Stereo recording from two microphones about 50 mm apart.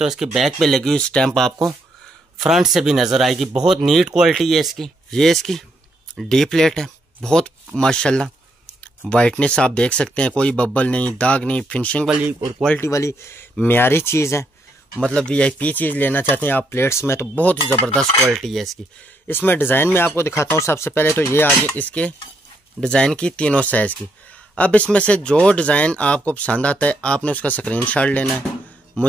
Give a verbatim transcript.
सकते हो इसके बैक पे लगी हुई स्टैंप आपको फ्रंट से भी नज़र आएगी। बहुत नीट क्वालिटी है इसकी। ये इसकी डी प्लेट है, बहुत माशाल्लाह वाइटनेस आप देख सकते हैं, कोई बब्बल नहीं, दाग नहीं, फिनिशिंग वाली और क्वालिटी वाली म्यारी चीज़ है। मतलब वीआईपी चीज़ लेना चाहते हैं आप प्लेट्स में तो बहुत ही ज़बरदस्त क्वालिटी है इसकी। इसमें डिज़ाइन में आपको दिखाता हूँ। सबसे पहले तो ये आगे इसके डिज़ाइन की तीनों साइज़ की। अब इसमें से जो डिज़ाइन आपको पसंद आता है आपने उसका स्क्रीनशॉट लेना है।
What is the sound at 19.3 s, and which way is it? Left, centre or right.
Speech, left.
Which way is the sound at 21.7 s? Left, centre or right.
Left.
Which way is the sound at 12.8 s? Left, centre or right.
Left.